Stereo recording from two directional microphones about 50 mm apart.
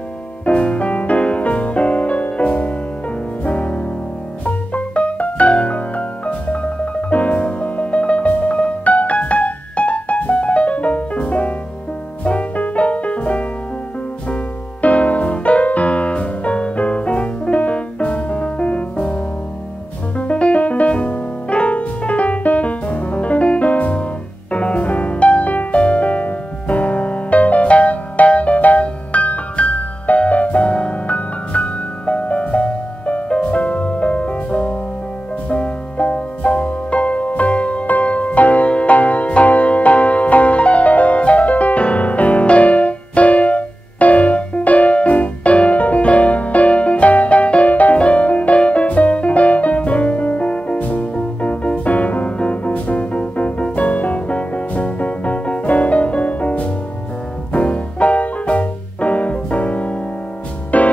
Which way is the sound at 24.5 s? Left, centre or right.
Left.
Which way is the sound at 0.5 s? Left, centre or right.
Left.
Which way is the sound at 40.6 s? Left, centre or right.
Left.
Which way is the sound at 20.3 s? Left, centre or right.
Left.